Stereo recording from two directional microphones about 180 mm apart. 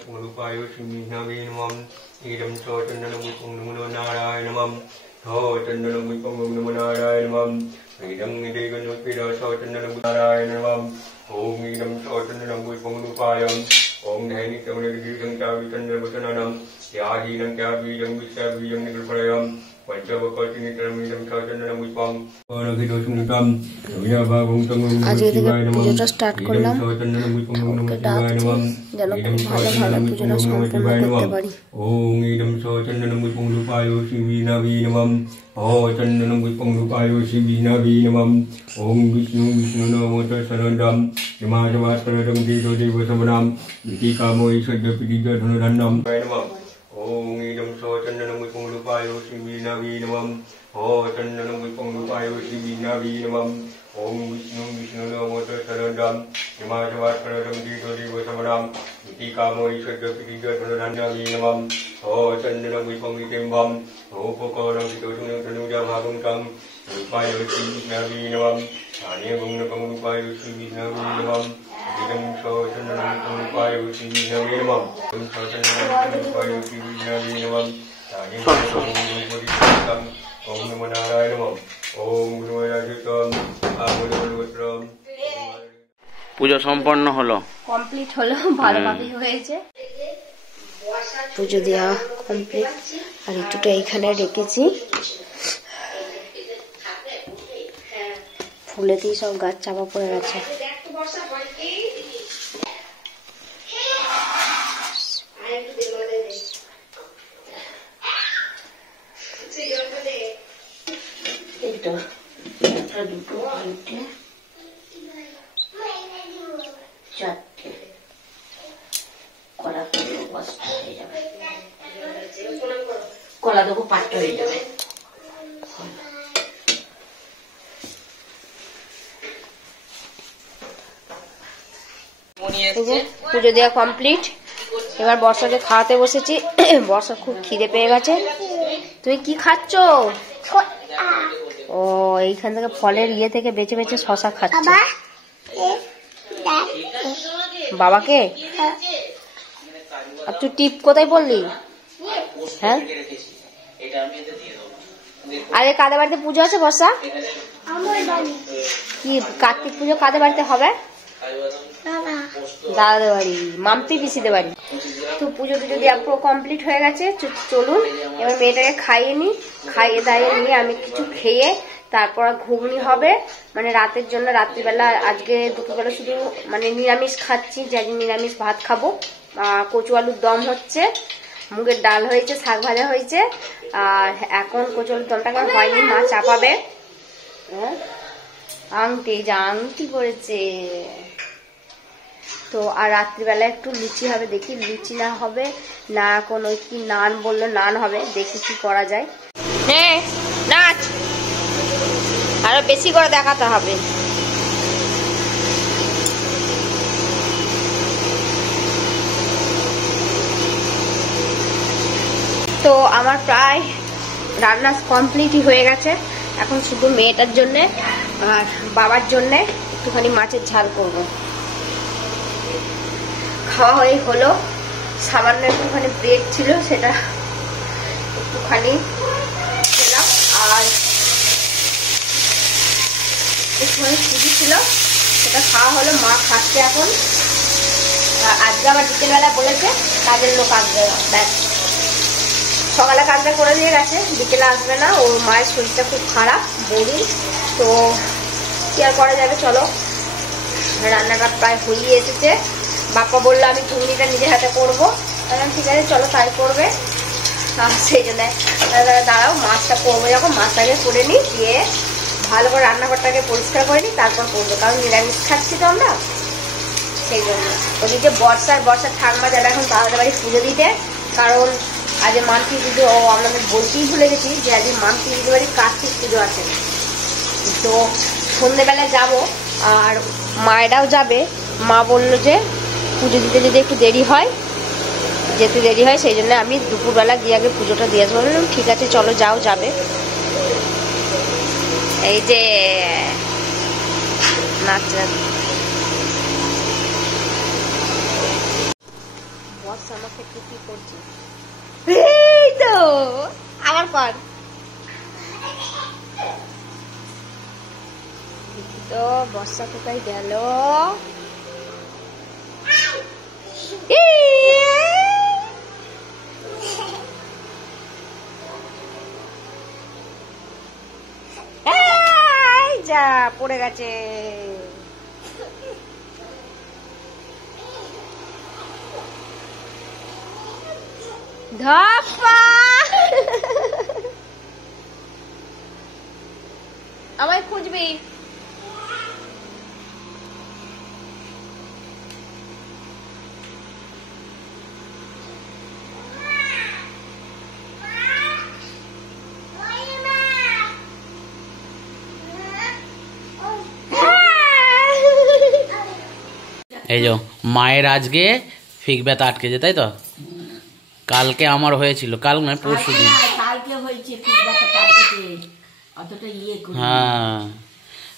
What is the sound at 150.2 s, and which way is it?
A woman's voice, 5° left (ahead or behind).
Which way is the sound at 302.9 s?
Centre (ahead or behind).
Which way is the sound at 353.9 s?
10° left (ahead or behind).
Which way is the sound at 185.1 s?
5° right (ahead or behind).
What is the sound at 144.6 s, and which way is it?
A child's voice, 10° right (ahead or behind).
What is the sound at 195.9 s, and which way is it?
A woman's voice, 10° right (ahead or behind).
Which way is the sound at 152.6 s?
10° left (ahead or behind).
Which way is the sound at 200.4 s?
Centre (ahead or behind).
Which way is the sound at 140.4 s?
20° left (ahead or behind).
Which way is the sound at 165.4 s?
10° right (ahead or behind).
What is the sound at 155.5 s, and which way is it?
A woman's voice, 10° left (ahead or behind).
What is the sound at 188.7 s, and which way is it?
A woman's voice, 5° left (ahead or behind).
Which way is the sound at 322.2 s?
10° left (ahead or behind).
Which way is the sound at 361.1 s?
Centre (ahead or behind).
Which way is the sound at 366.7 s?
5° left (ahead or behind).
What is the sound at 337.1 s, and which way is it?
A woman's voice, 15° left (ahead or behind).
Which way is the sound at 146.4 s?
Centre (ahead or behind).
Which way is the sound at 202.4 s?
5° right (ahead or behind).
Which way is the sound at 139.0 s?
Centre (ahead or behind).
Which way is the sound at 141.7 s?
10° left (ahead or behind).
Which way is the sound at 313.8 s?
10° left (ahead or behind).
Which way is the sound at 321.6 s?
10° left (ahead or behind).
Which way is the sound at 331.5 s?
5° left (ahead or behind).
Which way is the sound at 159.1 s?
10° left (ahead or behind).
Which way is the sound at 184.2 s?
10° right (ahead or behind).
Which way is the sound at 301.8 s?
10° left (ahead or behind).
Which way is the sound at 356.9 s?
Centre (ahead or behind).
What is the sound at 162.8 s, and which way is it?
A woman's voice, 5° left (ahead or behind).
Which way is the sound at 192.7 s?
5° right (ahead or behind).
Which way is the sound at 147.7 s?
10° left (ahead or behind).